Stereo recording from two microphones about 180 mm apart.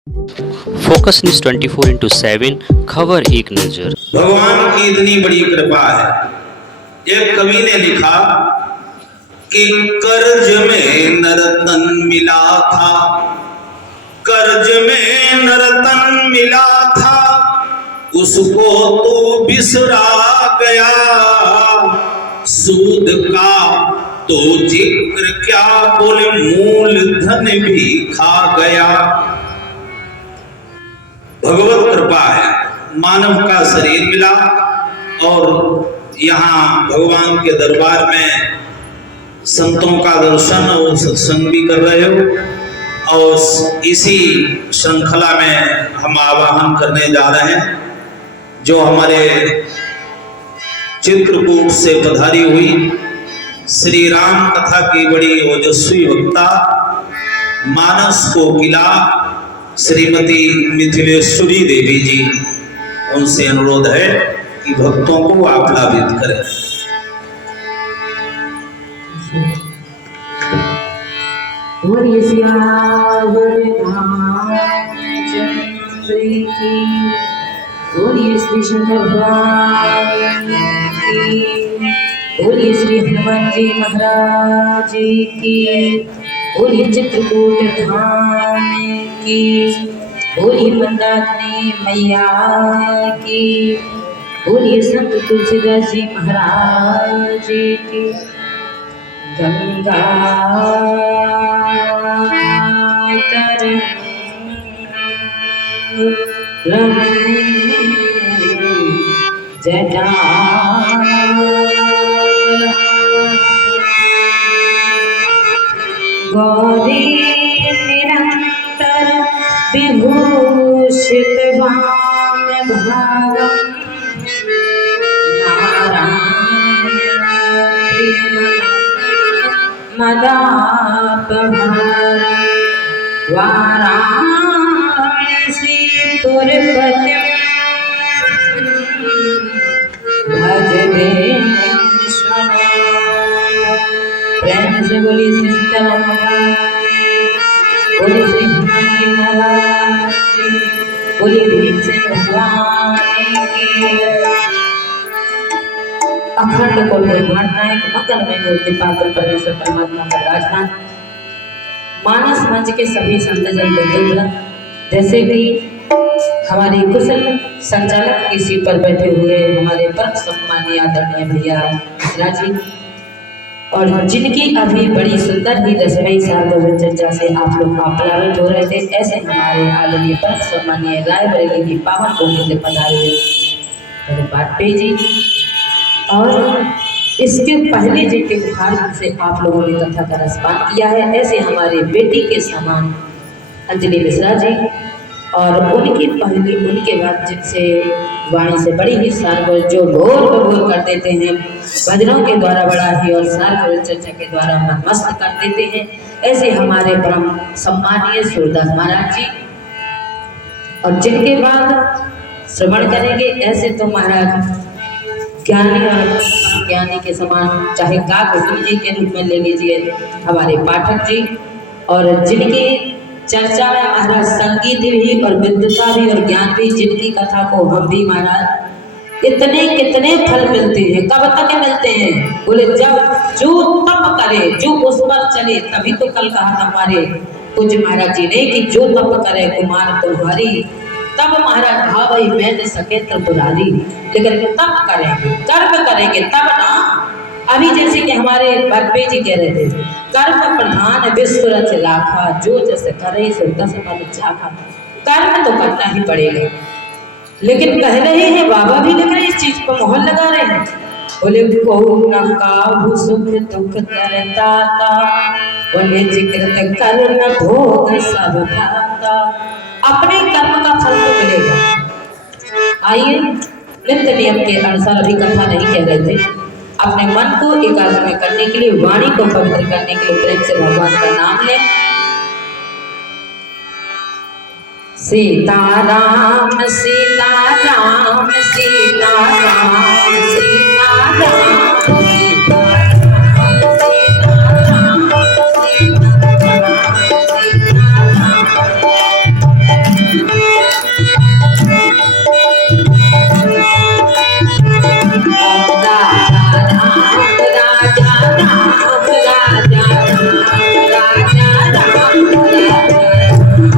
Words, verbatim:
Focus news चौबीस into सात खबर एक नजर। भगवान की इतनी बड़ी कृपा है। एक कवि ने लिखा कि कर्ज में नरतन मिला था, कर्ज में नरतन मिला था, उसको तो बिसरा गया, सूद का तो जिक्र क्या, बोले मूल धन भी खा गया। भगवत कृपा है, मानव का शरीर मिला और यहाँ भगवान के दरबार में संतों का दर्शन और सत्संग भी कर रहे हो। और इसी श्रृंखला में हम आवाहन करने जा रहे हैं, जो हमारे चित्रकूट से पधारी हुई श्री राम कथा की बड़ी ओजस्वी वक्ता, मानस कोकिला श्रीमती मिथिलेश्वरी देवी जी, उनसे अनुरोध है कि भक्तों को आप्लावित करें। श्री शंकर बोलिए, श्री हनुमान जी महाराज की, बोलिए चित्रकूट धाम की, बोलिए मंदाकिनी मैया की, बोलिए संत तुलसीदास जी महाराज की। गंगा जटा गौरी निरंतर विभूषित वाम भागम, नारायण मदापहारम, वाराणसी पुरपतिम भजते प्रेम से बोली श्री सीताराम बोली श्री हनुमान जी महाराज बोली भीमसेन भगवान की। अखंड को नायक मंगल में मूर्ति पात्र परमेश्वर परमात्मा का राजधान मानस मंच के सभी संतजन बंधुगण, जैसे कि हमारे कुशल संचालक की सीट पर बैठे हुए हमारे परम सम्मानीय आदरणीय भैया राजी और जिनकी अभी बड़ी सुंदर ही दसवें साल गोविंद चर्चा से आप लोग अपलावित हो रहे थे, ऐसे हमारे आदरणीय परम सम्मानीय रायबरेली की पावन गोविंद पधारे वाजपेयी जी। और इसके पहले जी के उपहार से आप लोगों ने कथा का रसपान किया है, ऐसे हमारे बेटी के समान अंजलि मिश्रा जी। और उनकी पहली उनके बाद जिनसे वाणी से बड़ी ही सार जो ढोल बबूल कर देते हैं, भजनों के द्वारा बड़ा ही और सार गोविंद चर्चा के द्वारा मन मस्त कर देते हैं, ऐसे हमारे परम सम्मानीय सूरदास महाराज जी। और जिनके बाद श्रवण करेंगे ऐसे तो महाराज ज्ञानी और ज्ञानी के समान, चाहे काक हुकुम जी के रूप में ले लीजिए हमारे पाठक जी। और जिनकी चर्चा में महाराज संगीत भी और विद्वता भी और ज्ञान भी, जिनकी कथा को हम भी महाराज इतने कितने फल मिलते हैं, कब तक मिलते हैं, बोले जब जो तप करे, जो उस पर चले, तभी तो कल कहा था हमारे पूज्य महाराज जी ने कि जो तप करे कुमार तुम्हारी, तब महाराज भावई मैं न सके त्रिपुरारी। लेकिन तप करेंगे, कर्म करेंगे तब ना। अभी जैसे कि हमारे वाजपेयी जी कह रहे थे, कर्म प्रधान विश्व रच लाखा, जो जैसे करे सो तस फल चाखा। कर्म तो करना ही पड़ेगा, लेकिन कह रहे हैं बाबा भी लिख रहे हैं, इस चीज पर मोहर लगा रहे हैं, बोले को न काहू सुख दुख करताता, बोले जिक्र कर्म भोग सब भाता। अपने कर्म का फल तो मिलेगा। आइए नित्य नियम के अनुसार, अभी कथा नहीं कह रहे थे, अपने मन को एकाग्र करने के लिए, वाणी को पवित्र करने के लिए प्रेम से भगवान का नाम लें। सीताराम सीताराम सीताराम सीताराम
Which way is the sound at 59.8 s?
75° left (ahead or behind).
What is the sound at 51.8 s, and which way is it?
A man's voice, 70° left (ahead or behind).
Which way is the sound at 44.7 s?
70° left (ahead or behind).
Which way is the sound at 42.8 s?
75° left (ahead or behind).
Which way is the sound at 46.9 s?
75° left (ahead or behind).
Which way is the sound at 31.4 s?
70° left (ahead or behind).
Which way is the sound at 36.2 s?
70° left (ahead or behind).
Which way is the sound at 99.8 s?
40° left (ahead or behind).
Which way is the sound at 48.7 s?
75° left (ahead or behind).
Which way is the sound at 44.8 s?
75° left (ahead or behind).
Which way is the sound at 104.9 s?
50° left (ahead or behind).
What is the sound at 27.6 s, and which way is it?
Speech, 70° left (ahead or behind).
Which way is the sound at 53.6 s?
70° left (ahead or behind).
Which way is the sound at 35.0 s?
70° left (ahead or behind).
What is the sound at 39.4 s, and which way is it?
Speech, 70° left (ahead or behind).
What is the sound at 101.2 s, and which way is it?
Music, 45° left (ahead or behind).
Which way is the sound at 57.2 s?
70° left (ahead or behind).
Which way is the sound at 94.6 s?
45° left (ahead or behind).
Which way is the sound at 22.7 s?
65° left (ahead or behind).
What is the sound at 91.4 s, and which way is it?
Speech, 50° left (ahead or behind).